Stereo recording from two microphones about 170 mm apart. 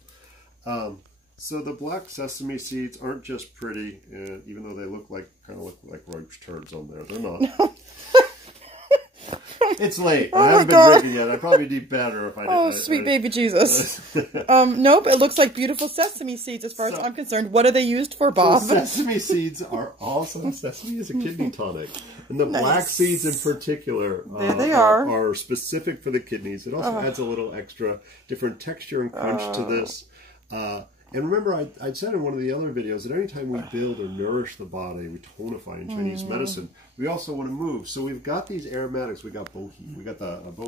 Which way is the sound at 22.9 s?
70° right (ahead or behind).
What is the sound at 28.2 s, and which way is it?
Speech, 65° right (ahead or behind).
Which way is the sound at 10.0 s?
25° right (ahead or behind).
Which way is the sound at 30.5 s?
70° right (ahead or behind).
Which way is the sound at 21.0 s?
45° right (ahead or behind).